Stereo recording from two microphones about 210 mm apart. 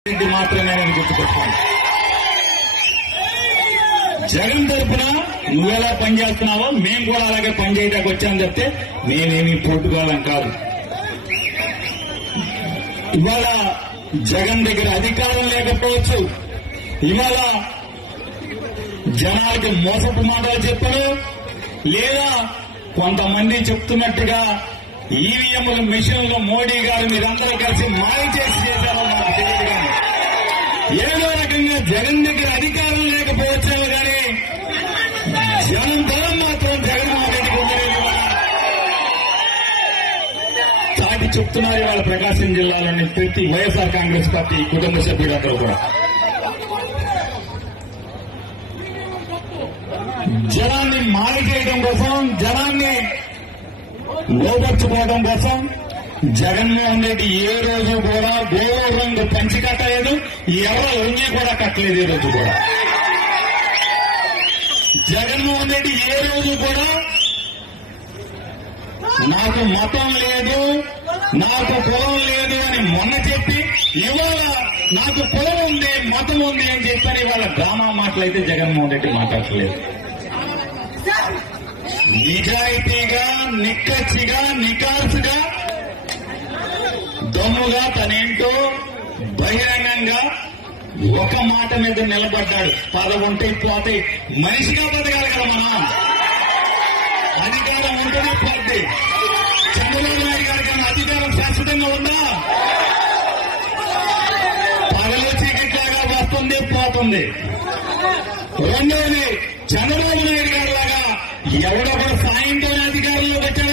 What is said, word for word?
రెడ్డి మాత్రమే నేను గుర్తుపెట్టాను. జగన్ తరఫున నువ్వెలా పనిచేస్తున్నావో మేము కూడా అలాగే పనిచేయడానికి వచ్చామని చెప్తే మేమేమీ పోటుకోవాలం కాదు. ఇవాళ జగన్ దగ్గర అధికారం లేకపోవచ్చు, ఇవాళ జనాలకి మోసపు మాటలు చెప్పరు, లేదా కొంతమంది చెప్తున్నట్టుగా ఈవీఎంల మిషన్లు మోడీ గారు మీరందరూ కలిసి మాయ చేసి చేశారో నాకు తెలియదు. కానీ ఏదో రకంగా జగన్ దగ్గర అధికారం లేకపోవచ్చాము కానీ జనం బలం మాత్రం జగన్మోహన్ రెడ్డికి ఉండలేదు. చాటి చెప్తున్నారు ఇవాళ ప్రకాశం జిల్లాలోని ప్రతి వైఎస్ఆర్ కాంగ్రెస్ పార్టీ కుటుంబ సభ్యులందరూ కూడా. జనాన్ని మాయ చేయడం కోసం, జనాన్ని లోపర్చుకోవడం కోసం జగన్మోహన్ రెడ్డి ఏ రోజు కూడా గోరు రంగు పంచి కట్టలేదు, ఎవరో రంగి కూడా కట్టలేదు. ఈ రోజు కూడా జగన్మోహన్ రెడ్డి ఏ రోజు కూడా నాకు మతం లేదు, నాకు కులం లేదు అని మొన్న చెప్పి ఇవాళ నాకు కులం ఉంది, మతం ఉంది అని చెప్పని ఇవాళ డ్రామా మాటలైతే జగన్మోహన్ రెడ్డి మాట్లాడలేదు. నిజాయితీగా, నిక్కచ్చిగా, నికార్సుగా, దమ్ముగా తనేంటో బహిరంగంగా ఒక మాట మీద నిలబడ్డాడు. పదవుంటే పోతే మనిషిగా బతకాలి కదా మనం. అధికారం ఉంటేనే పోతే. చంద్రబాబు నాయుడు గారి కన్నా అధికారం శాశ్వతంగా ఉందా? పగలు చీకట్లాగా వస్తుంది, పోతుంది. రెండోది, చంద్రబాబు నాయుడు గారి లాగా ఎవడో కూడా సాయంత్రం అధికారంలోకి వచ్చాడు.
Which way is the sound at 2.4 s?
55° left (ahead or behind).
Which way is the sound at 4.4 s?
60° left (ahead or behind).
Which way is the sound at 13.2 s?
60° left (ahead or behind).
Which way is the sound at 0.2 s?
60° left (ahead or behind).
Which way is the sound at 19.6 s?
60° left (ahead or behind).